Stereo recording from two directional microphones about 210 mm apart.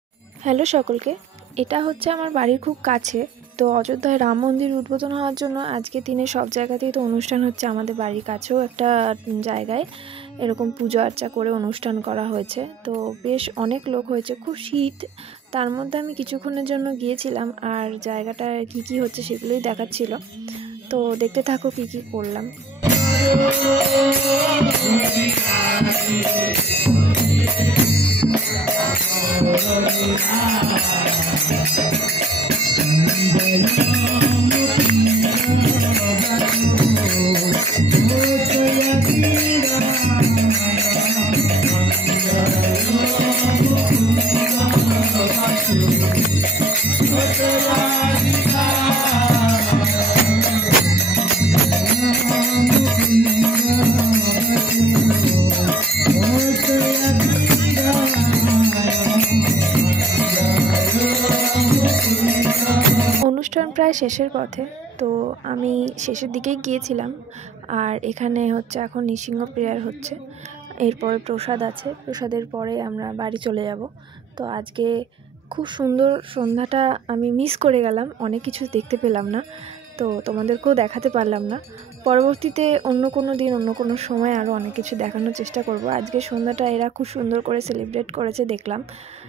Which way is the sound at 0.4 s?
30° right (ahead or behind).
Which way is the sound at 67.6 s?
35° right (ahead or behind).